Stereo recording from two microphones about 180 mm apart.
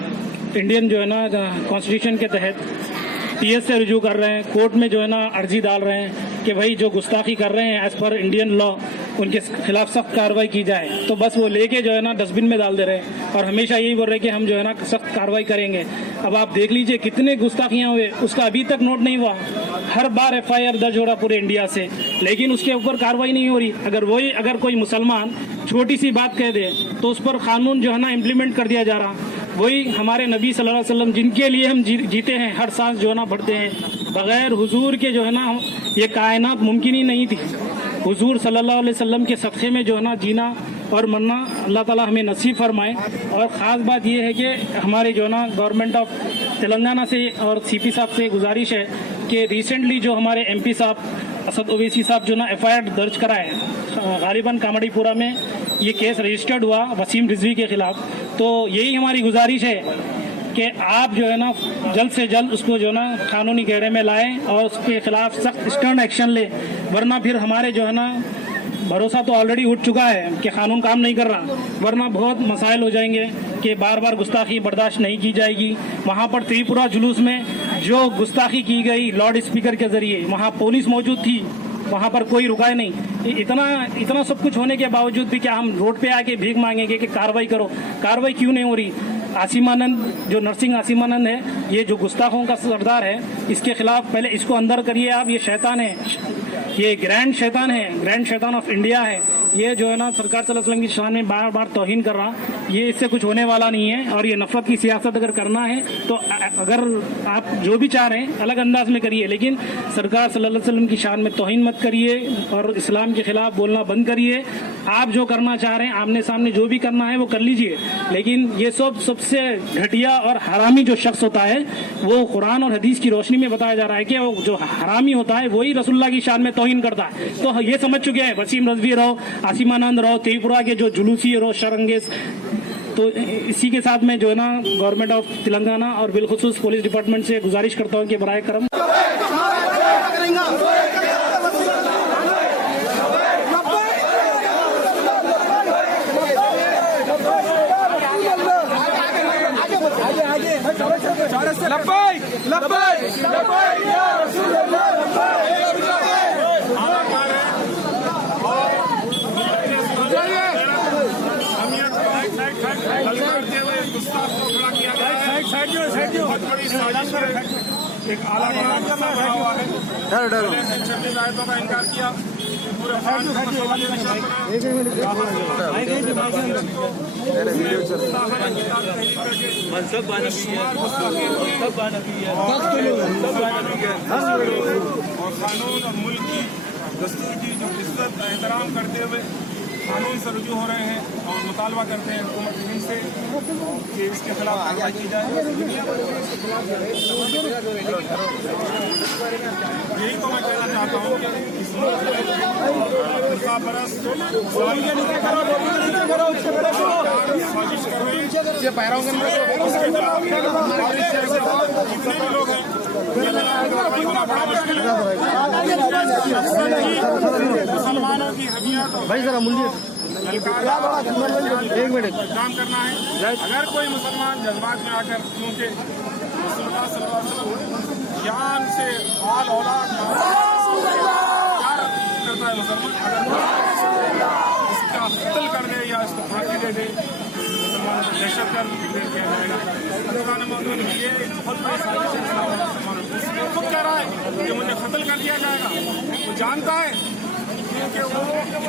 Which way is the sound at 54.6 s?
65° left (ahead or behind).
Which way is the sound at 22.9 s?
65° left (ahead or behind).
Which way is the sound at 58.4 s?
80° left.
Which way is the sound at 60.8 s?
50° left (ahead or behind).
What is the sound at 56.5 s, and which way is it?
A man's voice, 70° left (ahead or behind).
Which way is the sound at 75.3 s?
70° left (ahead or behind).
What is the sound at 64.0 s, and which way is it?
A man's voice, 55° left (ahead or behind).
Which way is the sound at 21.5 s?
70° left (ahead or behind).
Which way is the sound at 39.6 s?
65° left (ahead or behind).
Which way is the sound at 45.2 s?
70° left (ahead or behind).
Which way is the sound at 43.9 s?
90° left.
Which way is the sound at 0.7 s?
65° left (ahead or behind).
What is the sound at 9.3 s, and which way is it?
A man's voice, 65° left (ahead or behind).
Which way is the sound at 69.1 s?
75° left (ahead or behind).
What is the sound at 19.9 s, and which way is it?
A man's voice, 70° left (ahead or behind).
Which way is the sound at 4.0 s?
60° left (ahead or behind).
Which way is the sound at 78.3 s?
70° left (ahead or behind).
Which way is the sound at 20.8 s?
50° left (ahead or behind).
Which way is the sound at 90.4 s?
70° left (ahead or behind).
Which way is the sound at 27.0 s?
40° left (ahead or behind).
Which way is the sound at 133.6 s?
80° left.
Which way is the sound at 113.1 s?
70° left (ahead or behind).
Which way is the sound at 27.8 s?
60° left (ahead or behind).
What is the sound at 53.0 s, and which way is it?
A man's voice, 60° left (ahead or behind).